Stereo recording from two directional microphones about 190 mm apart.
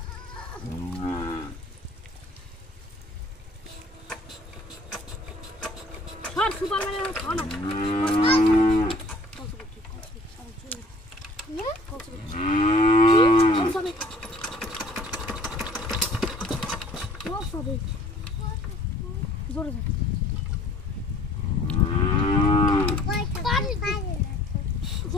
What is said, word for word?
সর সুপারম্যানের খাও না জোরে যা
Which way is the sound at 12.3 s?
35° left (ahead or behind).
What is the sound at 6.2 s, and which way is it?
Speech, 5° left (ahead or behind).